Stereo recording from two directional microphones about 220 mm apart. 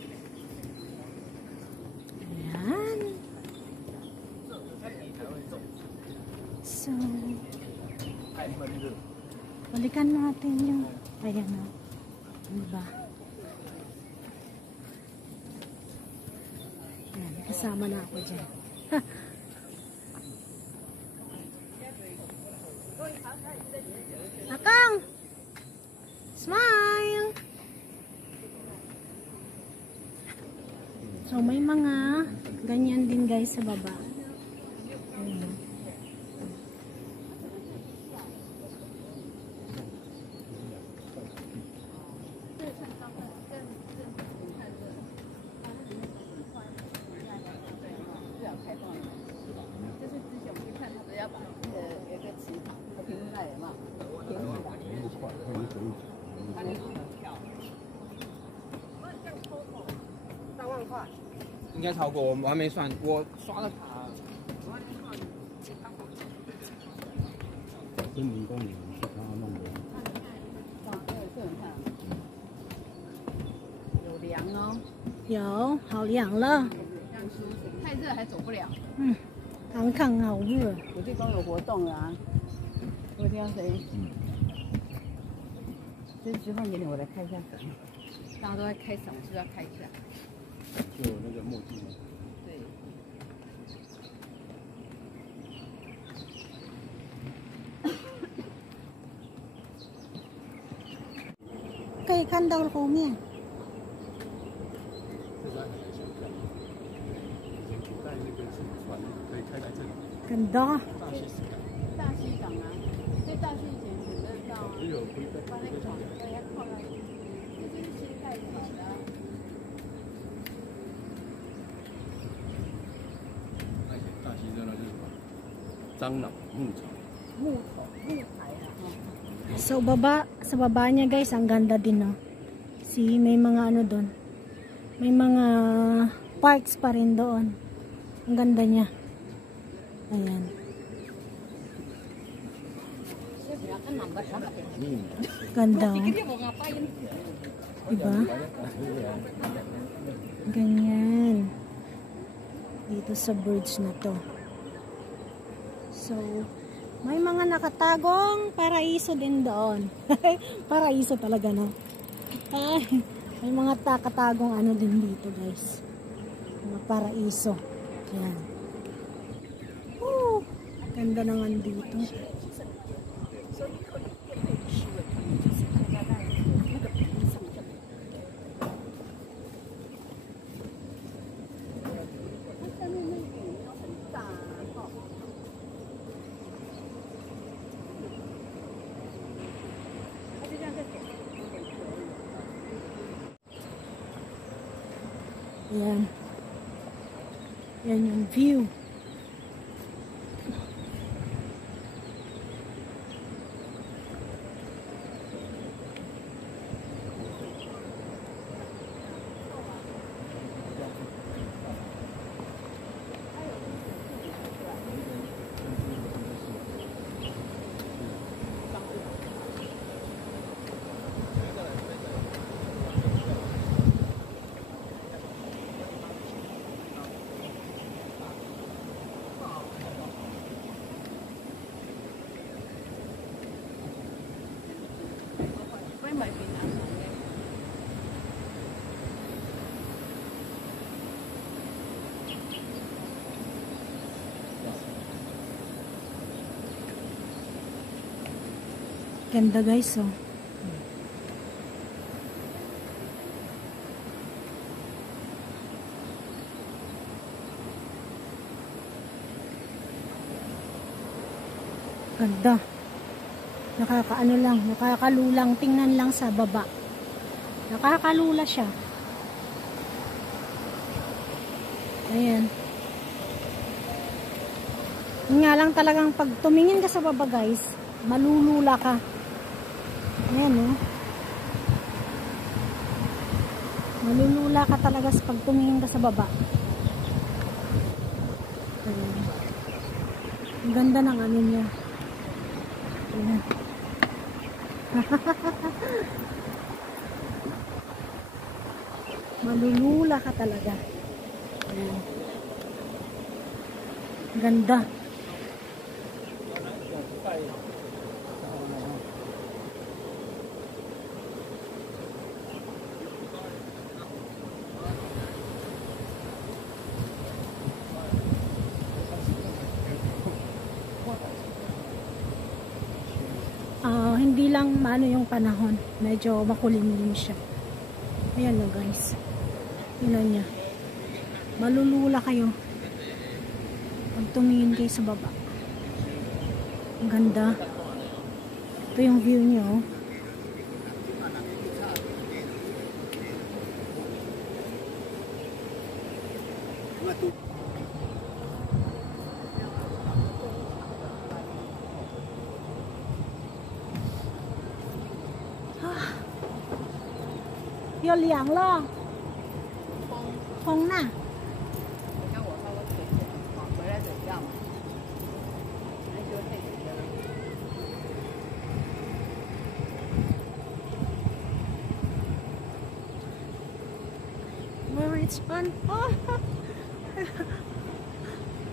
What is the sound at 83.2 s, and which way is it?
Speech, 25° right (ahead or behind).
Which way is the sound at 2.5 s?
5° left (ahead or behind).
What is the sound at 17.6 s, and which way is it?
Speech, 10° left (ahead or behind).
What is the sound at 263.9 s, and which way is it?
Speech, 10° right (ahead or behind).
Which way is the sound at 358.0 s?
Centre (ahead or behind).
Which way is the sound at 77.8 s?
40° left (ahead or behind).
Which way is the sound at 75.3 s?
Centre (ahead or behind).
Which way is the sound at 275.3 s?
5° right (ahead or behind).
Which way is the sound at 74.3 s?
50° left (ahead or behind).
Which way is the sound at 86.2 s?
30° left (ahead or behind).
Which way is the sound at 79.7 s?
Centre (ahead or behind).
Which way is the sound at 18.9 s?
5° left (ahead or behind).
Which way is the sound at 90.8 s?
45° left (ahead or behind).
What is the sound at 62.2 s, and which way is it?
Speech, 50° right (ahead or behind).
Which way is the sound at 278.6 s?
10° right (ahead or behind).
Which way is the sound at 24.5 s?
5° left (ahead or behind).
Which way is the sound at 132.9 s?
5° left (ahead or behind).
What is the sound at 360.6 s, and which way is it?
Speech, 5° left (ahead or behind).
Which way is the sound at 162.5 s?
25° right (ahead or behind).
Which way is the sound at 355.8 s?
Centre (ahead or behind).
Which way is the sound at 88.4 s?
50° left (ahead or behind).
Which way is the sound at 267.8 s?
5° right (ahead or behind).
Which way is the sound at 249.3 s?
Centre (ahead or behind).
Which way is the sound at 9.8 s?
5° left (ahead or behind).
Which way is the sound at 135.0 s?
5° left (ahead or behind).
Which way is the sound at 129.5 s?
Centre (ahead or behind).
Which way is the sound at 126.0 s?
5° left (ahead or behind).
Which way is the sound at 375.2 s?
Centre (ahead or behind).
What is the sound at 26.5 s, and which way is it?
Child singing, 5° left (ahead or behind).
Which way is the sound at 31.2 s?
5° right (ahead or behind).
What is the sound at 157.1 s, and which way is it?
Speech, 15° right (ahead or behind).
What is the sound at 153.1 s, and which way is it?
Speech, centre (ahead or behind).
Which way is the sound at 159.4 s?
15° right (ahead or behind).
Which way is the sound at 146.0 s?
35° left (ahead or behind).